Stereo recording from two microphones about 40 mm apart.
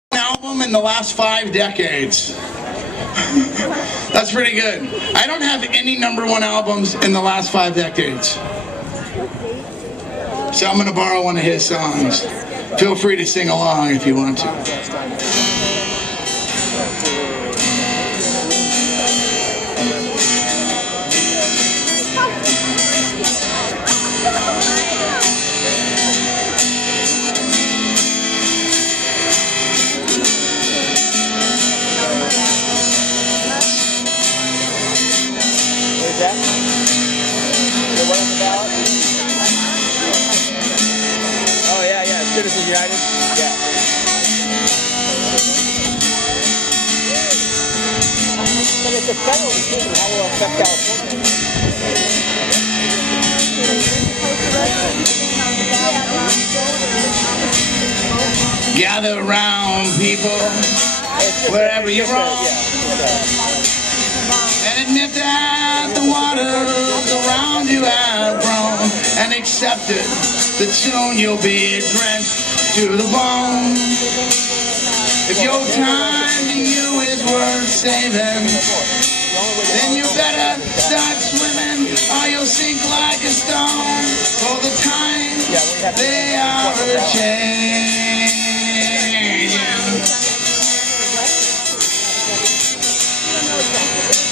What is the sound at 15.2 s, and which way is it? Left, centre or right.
Music, left.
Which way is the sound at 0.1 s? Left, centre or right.
Left.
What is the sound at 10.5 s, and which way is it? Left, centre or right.
A man's voice, left.